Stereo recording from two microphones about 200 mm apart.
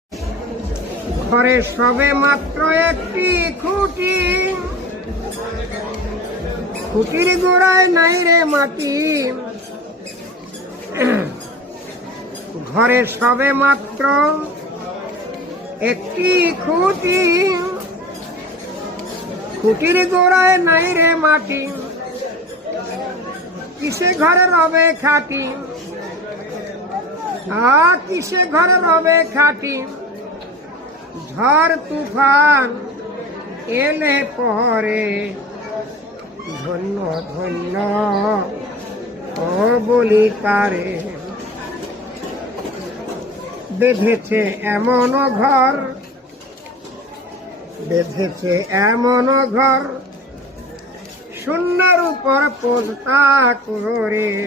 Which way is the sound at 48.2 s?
15° right (ahead or behind).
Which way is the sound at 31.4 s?
10° right (ahead or behind).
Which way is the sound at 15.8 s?
10° right (ahead or behind).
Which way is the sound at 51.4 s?
10° right (ahead or behind).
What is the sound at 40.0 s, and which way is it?
Speech, 10° right (ahead or behind).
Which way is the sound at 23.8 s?
15° right (ahead or behind).